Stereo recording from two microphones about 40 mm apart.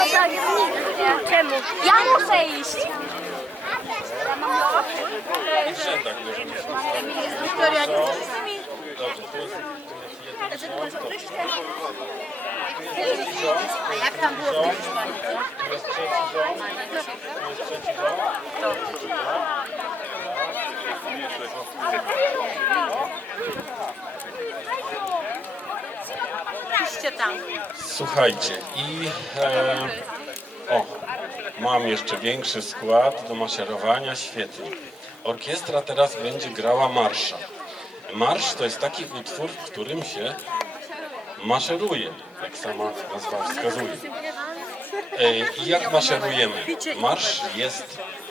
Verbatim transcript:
Czemu? Ja muszę iść. Wiktoria, nie możesz z nimi... A jak tam było w tej Hiszpanii? To jest trzeci rząd. To jest trzeci rząd. Tam. Słuchajcie, i e, o, mam jeszcze większy skład do maszerowania, świetnie. Orkiestra teraz będzie grała marsza. Marsz to jest taki utwór, w którym się maszeruje, jak sama nazwa wskazuje. E, I jak maszerujemy? Marsz jest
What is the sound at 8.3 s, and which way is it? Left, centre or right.
Chatter, centre.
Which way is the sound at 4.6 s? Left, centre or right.
Right.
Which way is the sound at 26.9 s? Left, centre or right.
Centre.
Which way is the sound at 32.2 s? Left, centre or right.
Centre.